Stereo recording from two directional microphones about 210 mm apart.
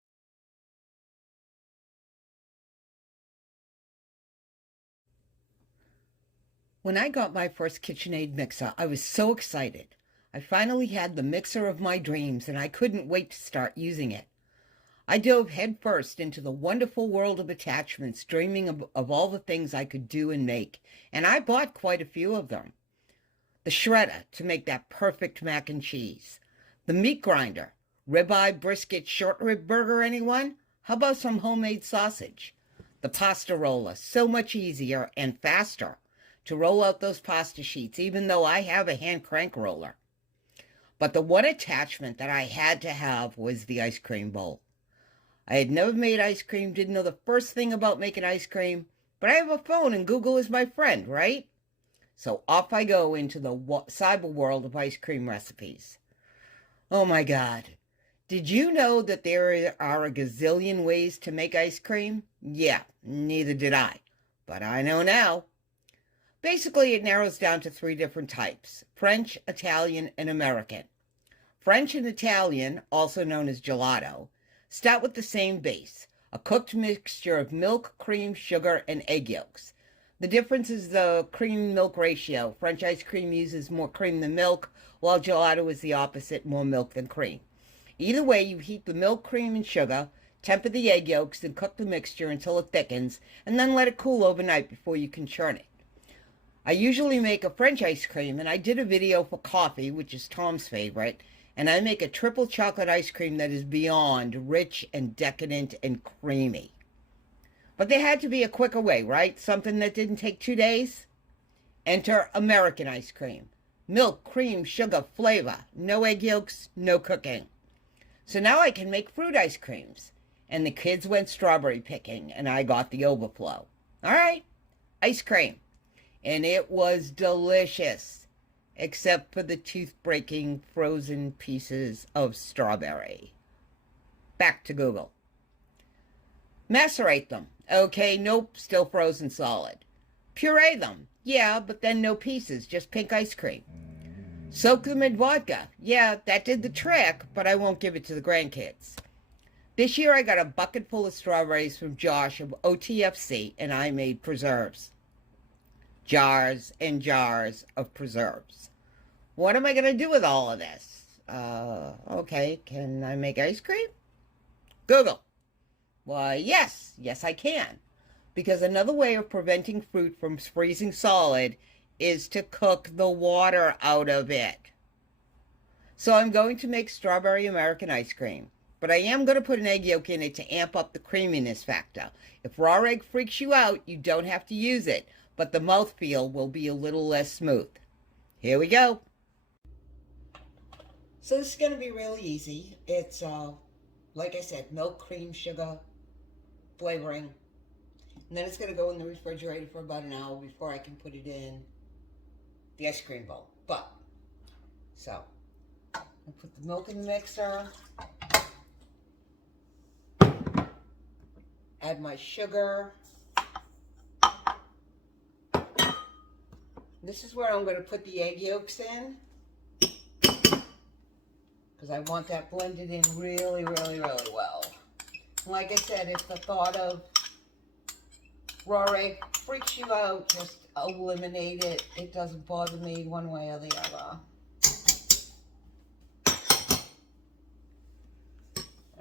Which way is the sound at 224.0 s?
20° left (ahead or behind).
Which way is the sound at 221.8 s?
20° left (ahead or behind).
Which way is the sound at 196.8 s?
30° left (ahead or behind).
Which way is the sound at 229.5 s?
20° left (ahead or behind).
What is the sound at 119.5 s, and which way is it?
A woman's voice, 40° right (ahead or behind).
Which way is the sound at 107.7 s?
40° right (ahead or behind).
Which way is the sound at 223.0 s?
10° left (ahead or behind).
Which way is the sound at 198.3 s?
30° left (ahead or behind).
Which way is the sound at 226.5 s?
15° left (ahead or behind).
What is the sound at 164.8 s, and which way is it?
Speech, 45° right (ahead or behind).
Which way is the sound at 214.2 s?
5° left (ahead or behind).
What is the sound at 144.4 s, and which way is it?
Speech, 40° right (ahead or behind).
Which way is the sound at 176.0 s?
40° right (ahead or behind).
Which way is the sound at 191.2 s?
35° left (ahead or behind).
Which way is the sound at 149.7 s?
40° right (ahead or behind).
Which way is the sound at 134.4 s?
45° right (ahead or behind).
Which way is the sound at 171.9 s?
45° right (ahead or behind).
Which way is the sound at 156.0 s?
45° right (ahead or behind).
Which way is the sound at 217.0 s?
25° left (ahead or behind).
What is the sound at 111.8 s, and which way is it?
Speech, 40° right (ahead or behind).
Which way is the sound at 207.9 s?
5° left (ahead or behind).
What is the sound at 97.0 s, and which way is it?
Speech, 40° right (ahead or behind).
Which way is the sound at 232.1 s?
20° left (ahead or behind).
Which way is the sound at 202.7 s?
30° left (ahead or behind).